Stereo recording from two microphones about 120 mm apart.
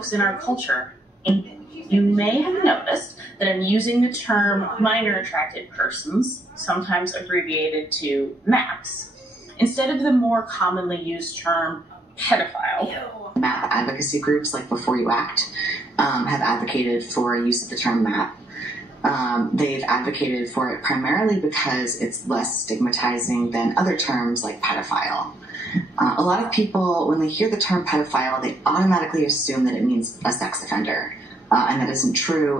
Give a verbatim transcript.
in our culture. And you may have noticed that I'm using the term minor attracted persons, sometimes abbreviated to MAPS, instead of the more commonly used term pedophile. MAP advocacy groups like Before You Act um, have advocated for use of the term MAP. Um, they've advocated for it primarily because it's less stigmatizing than other terms like pedophile. Uh, a lot of people, when they hear the term pedophile, they automatically assume that it means a sex offender, uh, and that isn't true.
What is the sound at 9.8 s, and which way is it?
Speech, 10° left (ahead or behind).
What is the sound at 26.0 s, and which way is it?
Speech, 15° left (ahead or behind).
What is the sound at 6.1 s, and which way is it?
Speech, 5° right (ahead or behind).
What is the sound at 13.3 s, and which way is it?
Speech, 15° left (ahead or behind).